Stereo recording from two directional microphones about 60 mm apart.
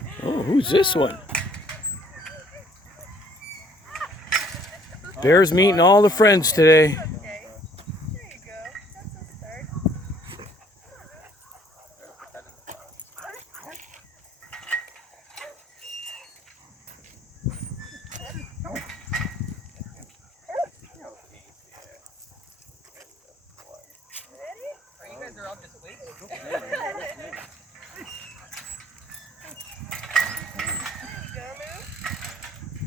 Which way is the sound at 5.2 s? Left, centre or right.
Left.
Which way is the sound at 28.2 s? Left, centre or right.
Centre.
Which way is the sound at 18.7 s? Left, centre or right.
Centre.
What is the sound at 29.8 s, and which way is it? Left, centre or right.
Livestock, centre.